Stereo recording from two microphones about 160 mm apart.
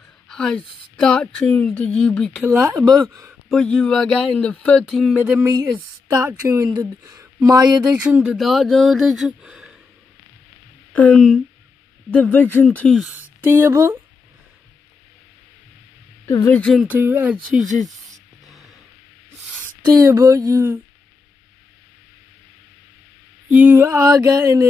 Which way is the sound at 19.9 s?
20° right (ahead or behind).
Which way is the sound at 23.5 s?
10° right (ahead or behind).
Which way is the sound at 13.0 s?
10° right (ahead or behind).